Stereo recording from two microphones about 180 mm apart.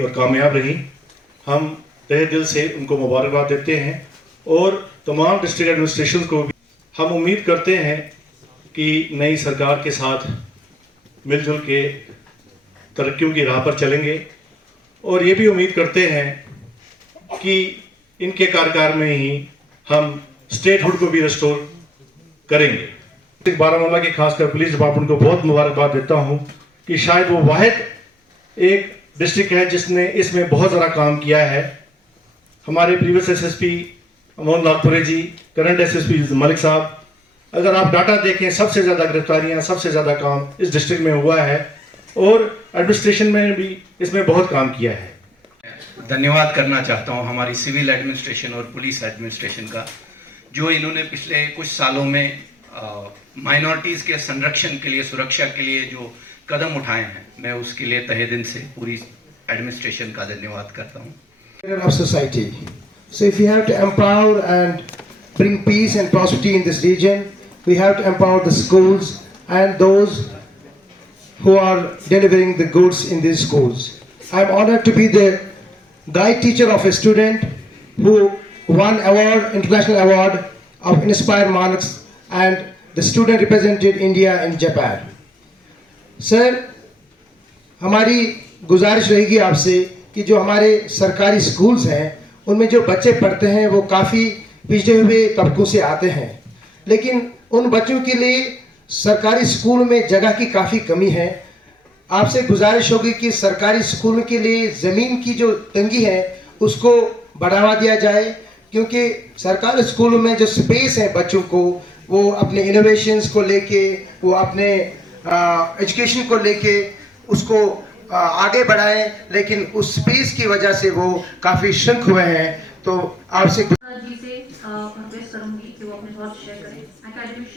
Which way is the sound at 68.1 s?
10° left (ahead or behind).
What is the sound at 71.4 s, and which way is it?
A man's voice, 30° left (ahead or behind).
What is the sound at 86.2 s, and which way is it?
A man's voice, 25° left (ahead or behind).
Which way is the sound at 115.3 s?
Centre (ahead or behind).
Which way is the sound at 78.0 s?
25° left (ahead or behind).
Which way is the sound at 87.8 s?
30° left (ahead or behind).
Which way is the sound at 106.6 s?
25° left (ahead or behind).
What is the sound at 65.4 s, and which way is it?
A man's voice, 30° left (ahead or behind).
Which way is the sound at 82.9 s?
25° left (ahead or behind).